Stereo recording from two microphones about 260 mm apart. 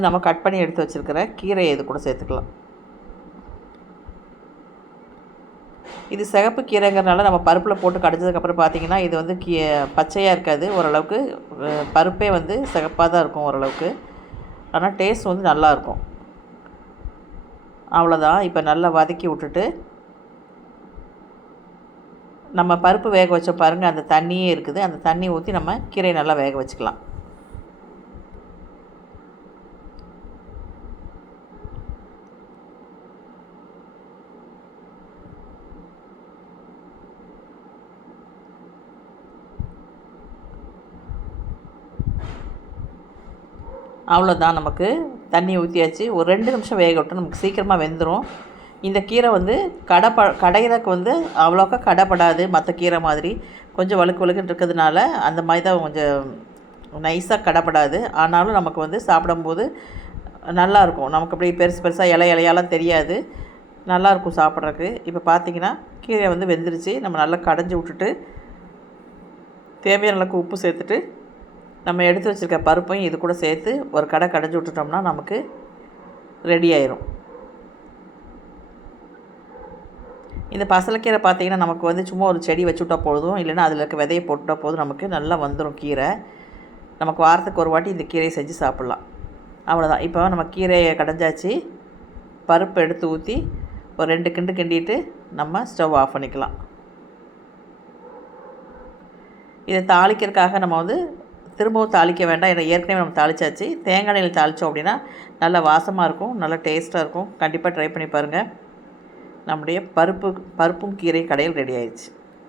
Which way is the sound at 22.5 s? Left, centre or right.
Centre.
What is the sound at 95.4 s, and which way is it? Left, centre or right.
Speech, centre.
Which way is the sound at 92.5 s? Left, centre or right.
Centre.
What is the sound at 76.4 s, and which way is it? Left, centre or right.
A man's voice, centre.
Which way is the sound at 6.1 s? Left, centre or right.
Centre.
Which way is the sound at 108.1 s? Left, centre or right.
Centre.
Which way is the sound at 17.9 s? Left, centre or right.
Centre.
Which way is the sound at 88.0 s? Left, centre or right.
Right.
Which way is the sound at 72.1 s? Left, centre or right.
Centre.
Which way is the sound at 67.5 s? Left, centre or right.
Centre.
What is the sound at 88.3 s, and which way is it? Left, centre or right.
A woman's voice, centre.